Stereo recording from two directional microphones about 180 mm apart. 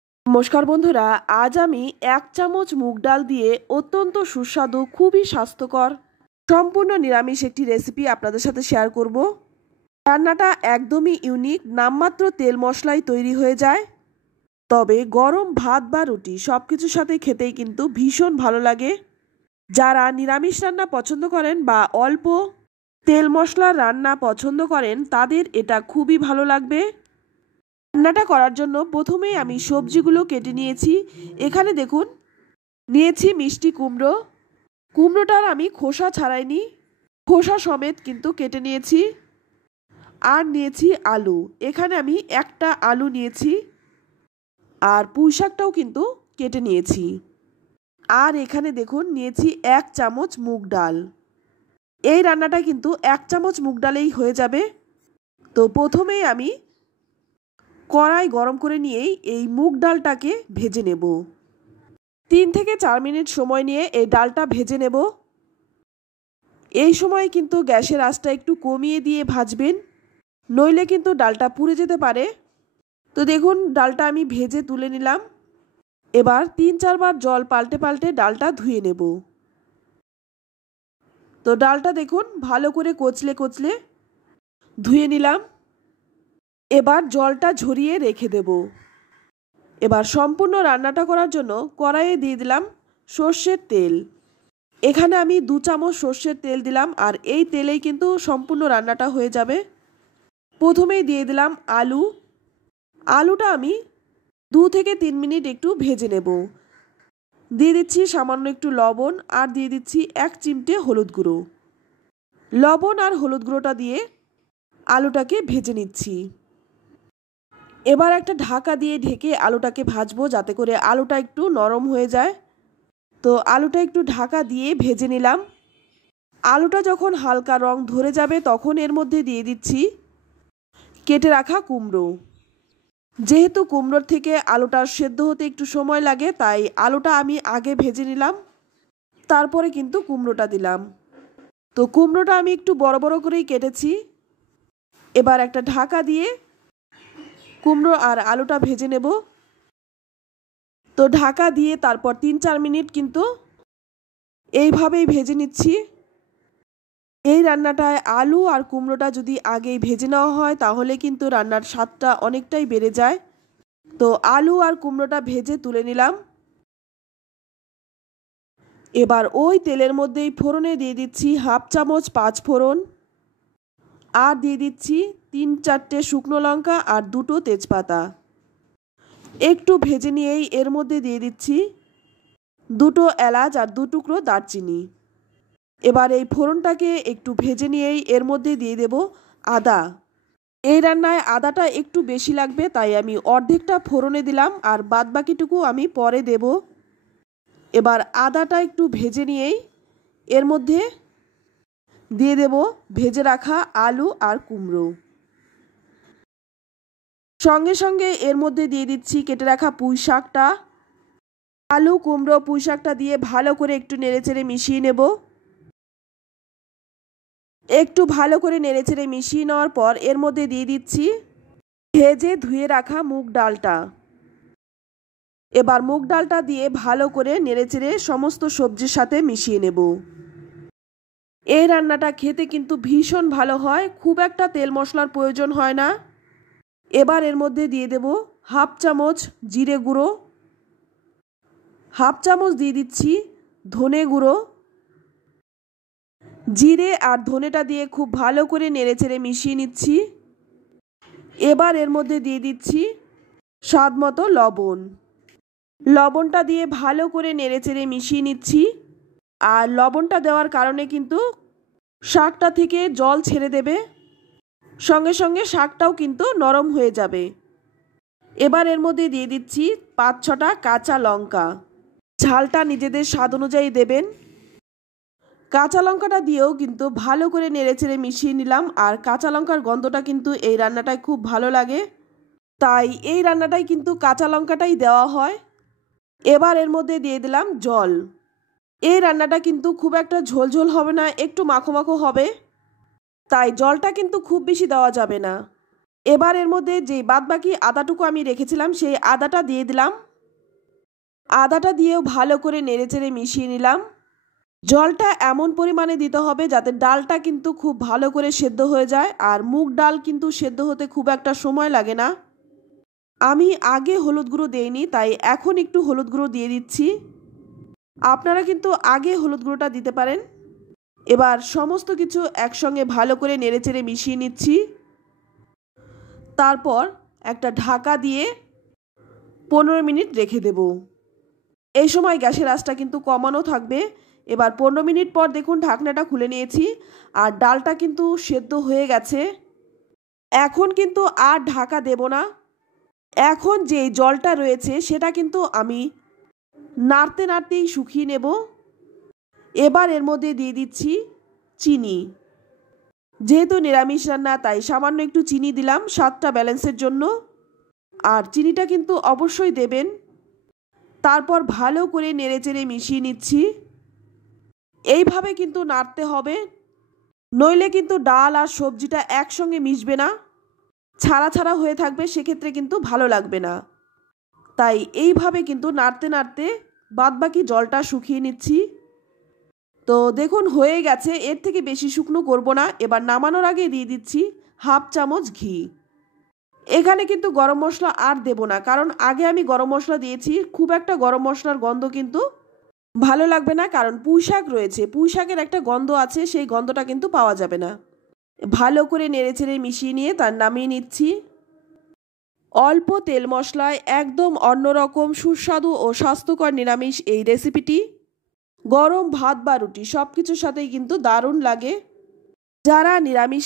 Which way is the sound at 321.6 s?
35° right (ahead or behind).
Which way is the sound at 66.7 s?
40° right (ahead or behind).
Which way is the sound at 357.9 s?
40° right (ahead or behind).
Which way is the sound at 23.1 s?
35° right (ahead or behind).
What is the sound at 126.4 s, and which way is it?
Speech, 40° right (ahead or behind).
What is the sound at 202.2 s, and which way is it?
Speech, 30° right (ahead or behind).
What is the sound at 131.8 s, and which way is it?
Speech, 25° right (ahead or behind).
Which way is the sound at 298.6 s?
35° right (ahead or behind).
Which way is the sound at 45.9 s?
40° right (ahead or behind).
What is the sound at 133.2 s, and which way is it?
Speech, 35° right (ahead or behind).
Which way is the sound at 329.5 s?
35° right (ahead or behind).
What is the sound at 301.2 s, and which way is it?
Speech, 40° right (ahead or behind).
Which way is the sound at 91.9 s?
35° right (ahead or behind).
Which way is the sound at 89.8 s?
35° right (ahead or behind).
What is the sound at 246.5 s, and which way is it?
Speech, 35° right (ahead or behind).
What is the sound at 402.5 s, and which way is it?
A woman's voice, 45° right (ahead or behind).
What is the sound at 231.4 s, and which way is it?
Speech, 40° right (ahead or behind).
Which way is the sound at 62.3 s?
40° right (ahead or behind).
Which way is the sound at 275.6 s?
35° right (ahead or behind).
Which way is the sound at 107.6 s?
35° right (ahead or behind).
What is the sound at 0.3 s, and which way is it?
Speech, 35° right (ahead or behind).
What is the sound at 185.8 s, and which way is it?
Speech, 35° right (ahead or behind).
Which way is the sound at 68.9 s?
40° right (ahead or behind).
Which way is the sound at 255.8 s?
35° right (ahead or behind).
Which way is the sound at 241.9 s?
35° right (ahead or behind).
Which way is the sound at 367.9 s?
40° right (ahead or behind).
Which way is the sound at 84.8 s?
35° right (ahead or behind).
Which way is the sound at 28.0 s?
40° right (ahead or behind).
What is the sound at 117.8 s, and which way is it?
Speech, 35° right (ahead or behind).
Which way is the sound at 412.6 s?
45° right (ahead or behind).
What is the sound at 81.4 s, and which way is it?
Speech, 35° right (ahead or behind).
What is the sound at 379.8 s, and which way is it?
Speech, 35° right (ahead or behind).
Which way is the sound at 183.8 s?
35° right (ahead or behind).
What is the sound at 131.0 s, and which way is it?
Speech, 40° right (ahead or behind).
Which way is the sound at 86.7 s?
40° right (ahead or behind).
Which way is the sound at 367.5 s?
40° right (ahead or behind).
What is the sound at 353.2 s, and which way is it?
Speech, 40° right (ahead or behind).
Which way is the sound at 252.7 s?
35° right (ahead or behind).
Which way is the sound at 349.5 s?
35° right (ahead or behind).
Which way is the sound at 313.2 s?
40° right (ahead or behind).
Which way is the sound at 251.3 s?
35° right (ahead or behind).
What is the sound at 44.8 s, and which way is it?
Speech, 40° right (ahead or behind).